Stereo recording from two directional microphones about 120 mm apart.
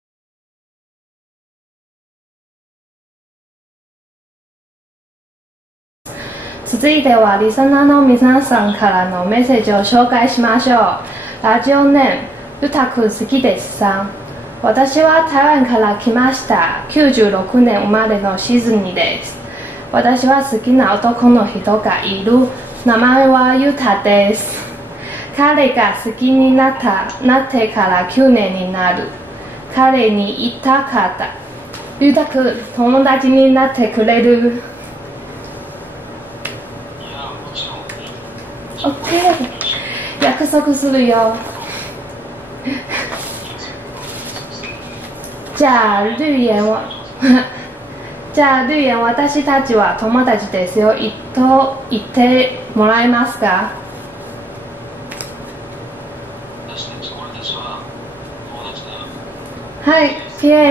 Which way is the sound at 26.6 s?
15° right (ahead or behind).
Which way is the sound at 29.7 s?
15° right (ahead or behind).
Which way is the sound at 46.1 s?
15° right (ahead or behind).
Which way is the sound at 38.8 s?
15° right (ahead or behind).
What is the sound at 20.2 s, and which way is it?
A woman's voice, 15° right (ahead or behind).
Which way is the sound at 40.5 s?
15° right (ahead or behind).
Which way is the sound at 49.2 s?
15° right (ahead or behind).